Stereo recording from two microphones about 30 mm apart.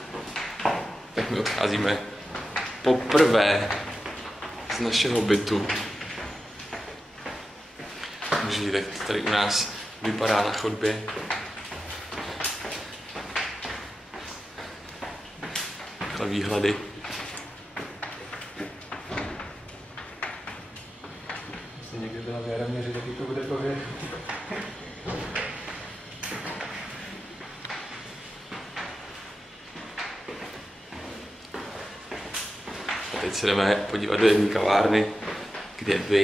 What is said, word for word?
Tak my odcházíme poprvé z našeho bytu. Můžete, jak to tady u nás vypadá na chodbě. Takhle výhledy. Někdy byla Věra měřit, jaký to bude pověd. A teď se jdeme podívat do jedné kavárny, kde by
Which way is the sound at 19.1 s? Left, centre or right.
Left.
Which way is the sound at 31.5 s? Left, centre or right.
Centre.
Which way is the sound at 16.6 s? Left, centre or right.
Centre.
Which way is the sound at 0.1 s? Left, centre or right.
Centre.